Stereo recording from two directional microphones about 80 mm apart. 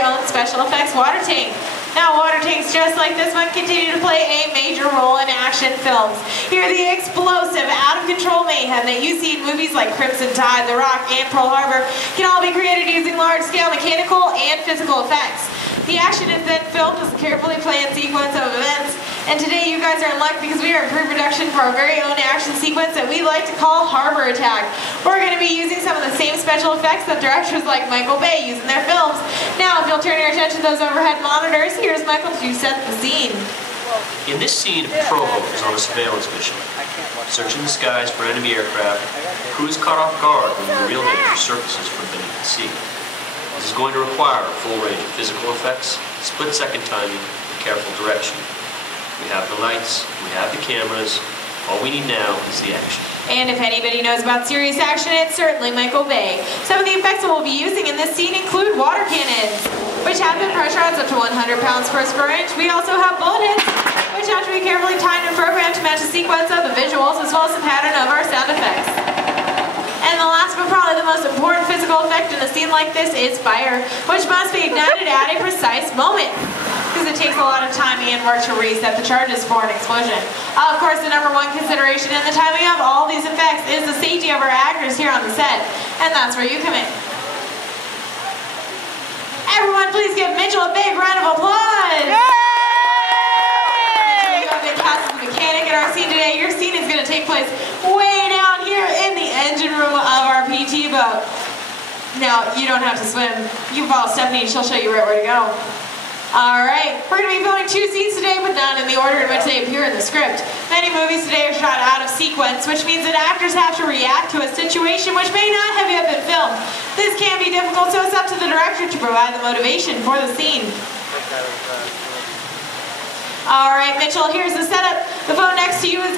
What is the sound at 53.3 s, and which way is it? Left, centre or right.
A woman's voice, centre.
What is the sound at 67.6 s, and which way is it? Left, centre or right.
A woman's voice, centre.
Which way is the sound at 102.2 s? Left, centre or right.
Centre.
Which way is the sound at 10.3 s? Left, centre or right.
Centre.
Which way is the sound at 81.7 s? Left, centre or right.
Centre.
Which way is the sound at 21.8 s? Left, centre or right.
Centre.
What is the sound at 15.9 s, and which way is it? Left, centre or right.
A woman's voice, centre.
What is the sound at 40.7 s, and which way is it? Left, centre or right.
Speech, right.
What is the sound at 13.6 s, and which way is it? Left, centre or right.
A woman's voice, centre.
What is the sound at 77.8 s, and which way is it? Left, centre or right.
A woman's voice, centre.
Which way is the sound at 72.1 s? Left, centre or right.
Centre.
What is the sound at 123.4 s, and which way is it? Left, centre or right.
A woman's voice, centre.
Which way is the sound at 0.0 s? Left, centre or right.
Centre.